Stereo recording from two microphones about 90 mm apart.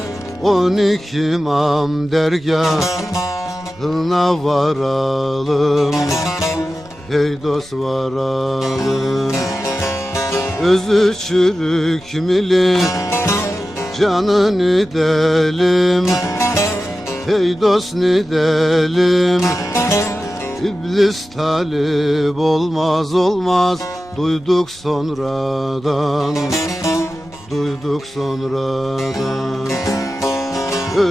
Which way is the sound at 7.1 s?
Centre (ahead or behind).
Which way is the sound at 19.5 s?
30° left (ahead or behind).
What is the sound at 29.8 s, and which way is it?
Music, 35° left (ahead or behind).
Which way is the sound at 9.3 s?
30° left (ahead or behind).